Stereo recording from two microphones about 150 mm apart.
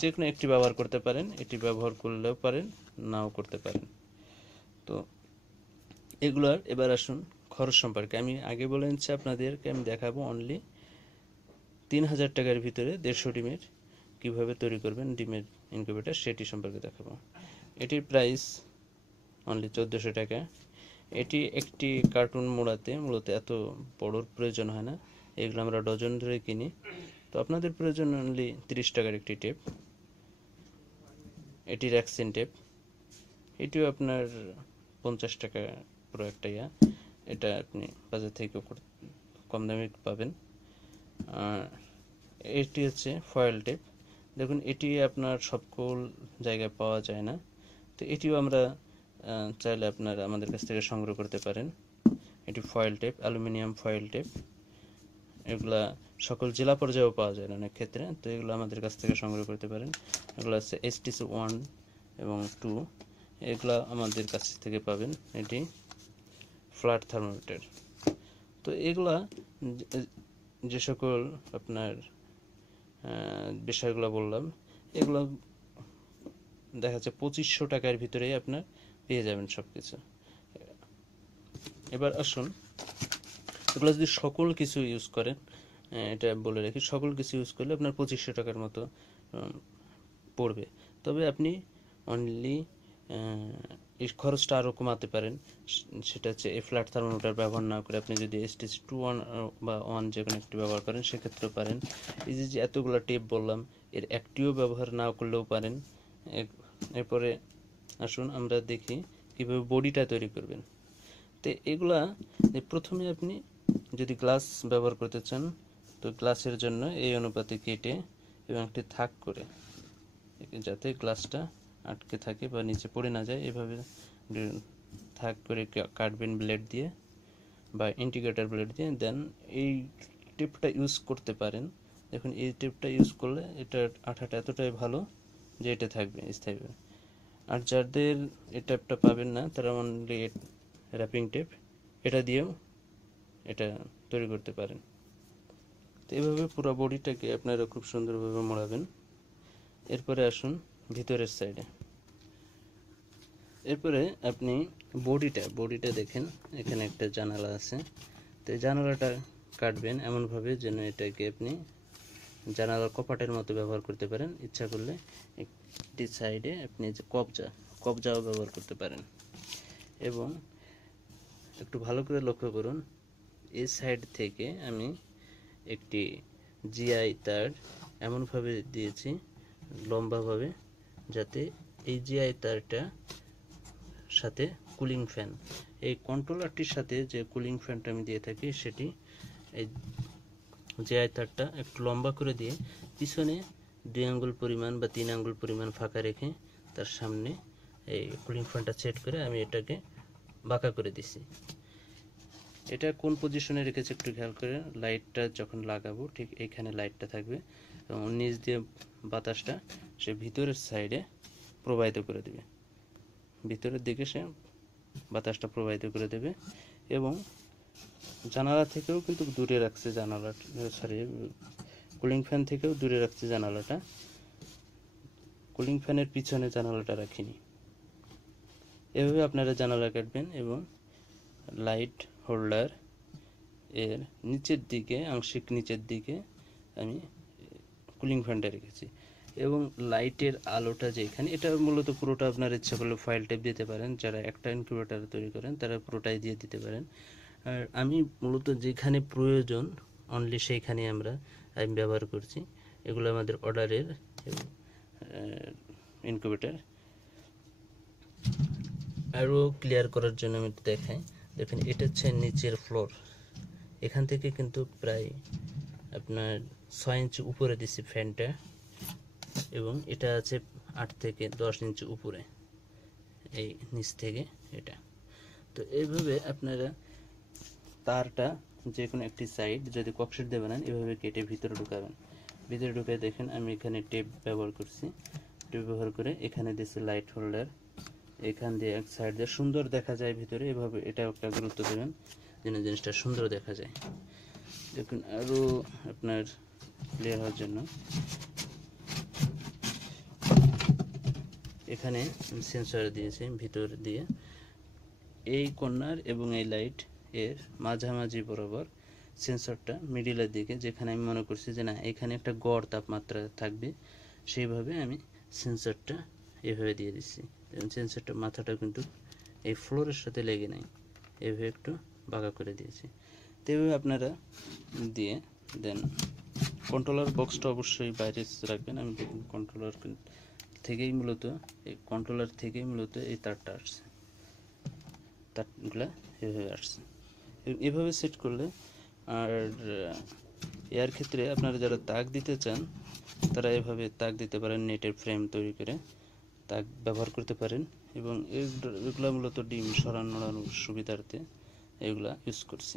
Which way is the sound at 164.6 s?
20° right (ahead or behind).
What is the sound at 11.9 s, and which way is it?
Speech, 10° right (ahead or behind).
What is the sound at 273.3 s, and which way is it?
Speech, 5° right (ahead or behind).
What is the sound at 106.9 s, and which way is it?
Speech, 10° right (ahead or behind).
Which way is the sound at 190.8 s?
5° right (ahead or behind).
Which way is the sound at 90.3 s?
10° right (ahead or behind).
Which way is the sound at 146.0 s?
10° right (ahead or behind).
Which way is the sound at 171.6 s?
15° right (ahead or behind).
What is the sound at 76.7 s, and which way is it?
Speech, 10° right (ahead or behind).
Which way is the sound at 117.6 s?
10° right (ahead or behind).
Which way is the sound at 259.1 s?
Centre (ahead or behind).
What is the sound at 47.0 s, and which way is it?
Speech, 10° right (ahead or behind).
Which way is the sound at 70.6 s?
15° right (ahead or behind).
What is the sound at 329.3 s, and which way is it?
Speech, 10° right (ahead or behind).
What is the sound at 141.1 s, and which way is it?
Speech, 10° right (ahead or behind).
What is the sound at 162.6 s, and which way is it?
Speech, 15° right (ahead or behind).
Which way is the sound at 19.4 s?
10° right (ahead or behind).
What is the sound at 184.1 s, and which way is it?
Speech, 10° right (ahead or behind).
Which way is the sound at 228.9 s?
15° right (ahead or behind).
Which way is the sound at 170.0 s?
15° right (ahead or behind).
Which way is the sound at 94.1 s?
10° right (ahead or behind).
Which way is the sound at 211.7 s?
5° right (ahead or behind).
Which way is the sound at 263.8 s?
15° right (ahead or behind).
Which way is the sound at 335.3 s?
10° right (ahead or behind).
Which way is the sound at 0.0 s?
10° right (ahead or behind).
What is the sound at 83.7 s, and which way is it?
Speech, 10° right (ahead or behind).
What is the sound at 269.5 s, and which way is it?
Speech, 15° right (ahead or behind).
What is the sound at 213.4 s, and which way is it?
Speech, 5° right (ahead or behind).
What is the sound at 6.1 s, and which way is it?
Speech, 10° right (ahead or behind).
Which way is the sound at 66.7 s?
10° right (ahead or behind).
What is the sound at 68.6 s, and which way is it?
Speech, 5° right (ahead or behind).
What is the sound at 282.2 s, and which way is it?
Speech, 5° right (ahead or behind).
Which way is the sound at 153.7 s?
10° right (ahead or behind).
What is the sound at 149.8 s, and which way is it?
Speech, 10° right (ahead or behind).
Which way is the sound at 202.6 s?
10° right (ahead or behind).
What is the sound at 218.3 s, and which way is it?
Speech, 15° right (ahead or behind).